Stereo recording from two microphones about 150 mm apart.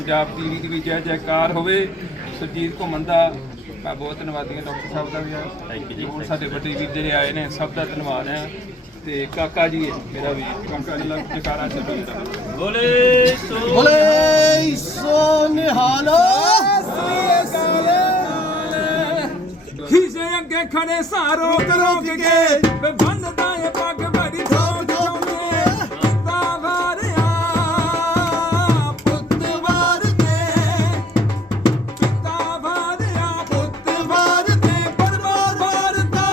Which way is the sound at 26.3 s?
25° left (ahead or behind).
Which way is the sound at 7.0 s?
45° left (ahead or behind).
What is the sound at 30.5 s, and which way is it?
Music, 25° left (ahead or behind).